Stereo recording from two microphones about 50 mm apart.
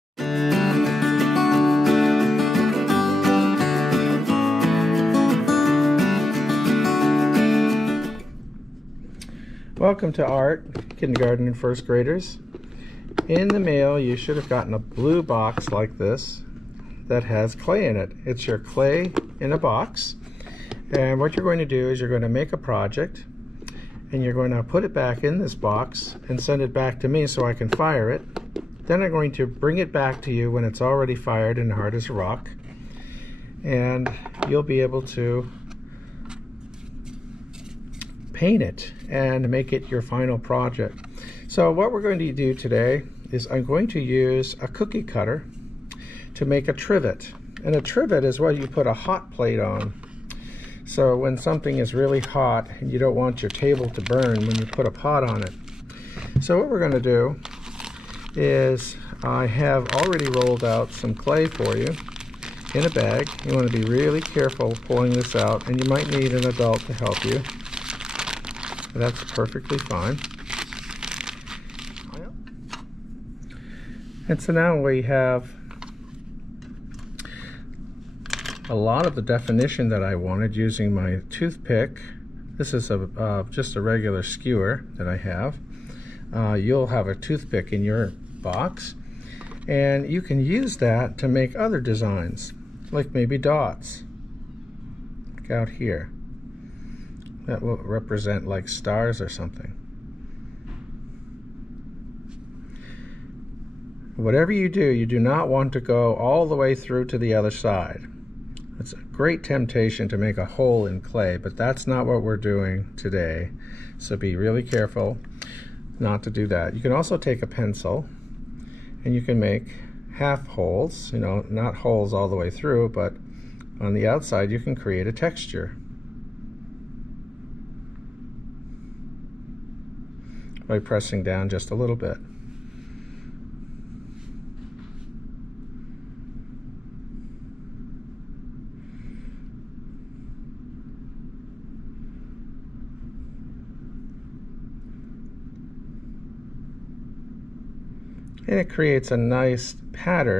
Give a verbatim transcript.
Welcome to art, kindergarten and first graders. In the mail you should have gotten a blue box like this that has clay in it. It's your clay in a box, and what you're going to do is you're going to make a project and you're going to put it back in this box and send it back to me so I can fire it. Then I'm going to bring it back to you when it's already fired and hard as a rock, and you'll be able to paint it and make it your final project. So what we're going to do today is I'm going to use a cookie cutter to make a trivet. And a trivet is what you put a hot plate on. So when something is really hot and you don't want your table to burn when you put a pot on it. So what we're going to do is I have already rolled out some clay for you in a bag. You want to be really careful pulling this out, and you might need an adult to help you. That's perfectly fine. And so now we have a lot of the definition that I wanted using my toothpick. This is a uh, just a regular skewer that I have. Uh, you'll have a toothpick in your box, and you can use that to make other designs, like maybe dots, like out here. That will represent like stars or something. Whatever you do, you do not want to go all the way through to the other side. It's a great temptation to make a hole in clay, but that's not what we're doing today. So be really careful not to do that. You can also take a pencil and you can make half holes, you know, not holes all the way through, but on the outside you can create a texture by pressing down just a little bit. And it creates a nice pattern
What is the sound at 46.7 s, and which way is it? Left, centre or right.
Speech, right.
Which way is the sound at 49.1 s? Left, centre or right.
Left.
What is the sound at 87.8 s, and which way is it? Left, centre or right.
Speech, centre.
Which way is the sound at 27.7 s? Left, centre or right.
Centre.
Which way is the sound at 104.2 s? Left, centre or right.
Left.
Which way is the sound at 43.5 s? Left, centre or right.
Centre.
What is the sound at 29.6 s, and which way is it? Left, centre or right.
Speech, right.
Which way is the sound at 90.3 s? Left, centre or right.
Centre.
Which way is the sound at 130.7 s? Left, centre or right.
Left.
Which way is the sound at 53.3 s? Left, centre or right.
Centre.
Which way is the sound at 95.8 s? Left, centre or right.
Left.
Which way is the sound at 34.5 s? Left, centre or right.
Right.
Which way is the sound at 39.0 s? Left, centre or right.
Centre.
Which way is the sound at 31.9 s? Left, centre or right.
Right.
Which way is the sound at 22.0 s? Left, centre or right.
Right.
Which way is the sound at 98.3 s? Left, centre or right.
Centre.